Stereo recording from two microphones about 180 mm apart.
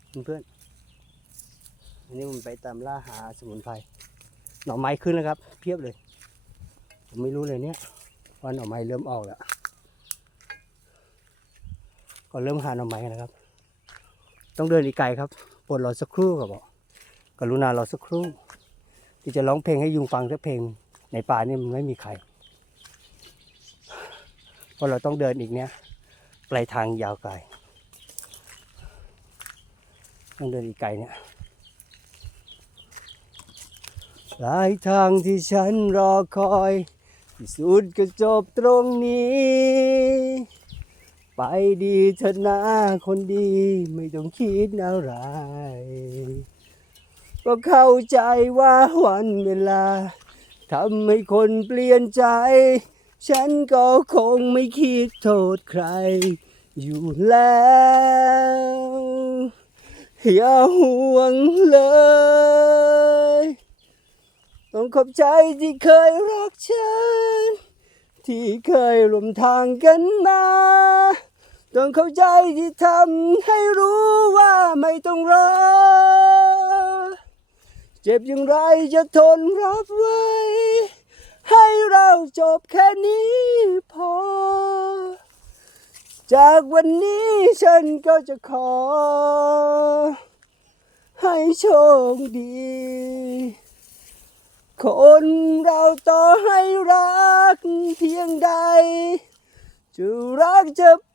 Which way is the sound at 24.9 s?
10° left (ahead or behind).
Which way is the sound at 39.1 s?
10° right (ahead or behind).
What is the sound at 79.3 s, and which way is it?
Speech, 25° left (ahead or behind).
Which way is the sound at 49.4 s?
15° right (ahead or behind).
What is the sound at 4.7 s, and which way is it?
Speech, 10° left (ahead or behind).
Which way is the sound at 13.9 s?
25° left (ahead or behind).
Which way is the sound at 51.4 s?
15° right (ahead or behind).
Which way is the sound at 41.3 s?
15° right (ahead or behind).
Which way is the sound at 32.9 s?
45° right (ahead or behind).